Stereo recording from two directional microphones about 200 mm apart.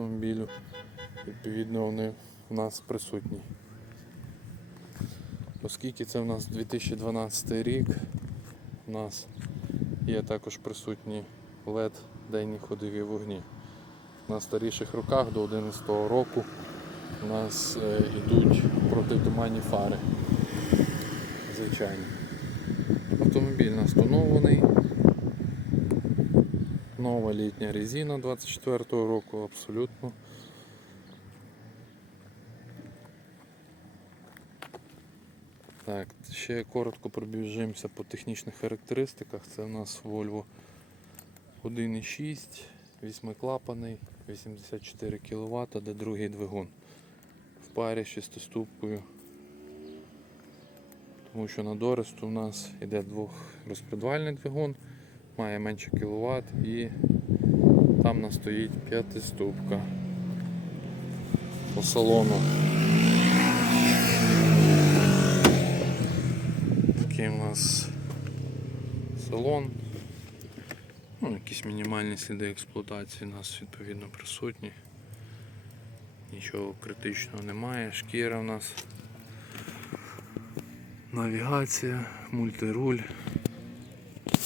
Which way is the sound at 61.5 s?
35° right (ahead or behind).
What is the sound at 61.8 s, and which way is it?
Speech, 10° right (ahead or behind).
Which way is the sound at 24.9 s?
60° right (ahead or behind).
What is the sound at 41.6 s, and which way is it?
Speech, 5° left (ahead or behind).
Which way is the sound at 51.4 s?
Centre (ahead or behind).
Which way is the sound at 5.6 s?
10° right (ahead or behind).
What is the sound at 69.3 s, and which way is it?
Speech, centre (ahead or behind).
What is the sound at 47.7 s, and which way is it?
Speech, 5° left (ahead or behind).